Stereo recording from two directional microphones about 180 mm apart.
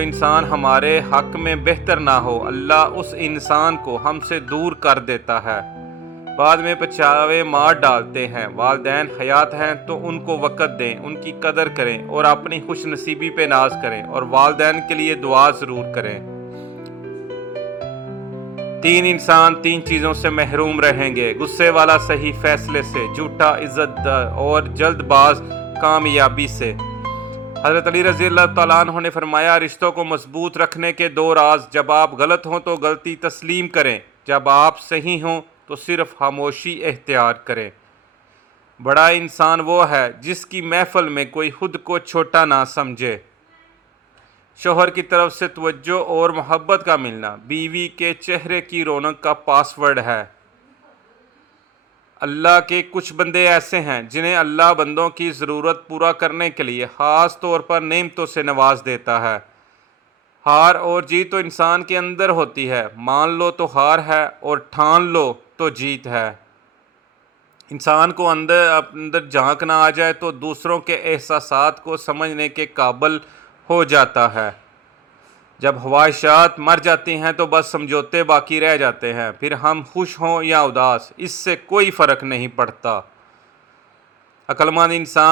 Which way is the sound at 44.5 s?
10° right (ahead or behind).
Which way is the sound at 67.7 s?
15° right (ahead or behind).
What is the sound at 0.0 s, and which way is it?
Speech, 10° right (ahead or behind).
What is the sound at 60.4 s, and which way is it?
A man's voice, 15° right (ahead or behind).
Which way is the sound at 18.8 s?
10° right (ahead or behind).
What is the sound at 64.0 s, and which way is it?
Speech, 20° right (ahead or behind).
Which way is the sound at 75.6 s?
15° right (ahead or behind).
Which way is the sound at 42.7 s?
15° right (ahead or behind).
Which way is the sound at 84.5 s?
15° right (ahead or behind).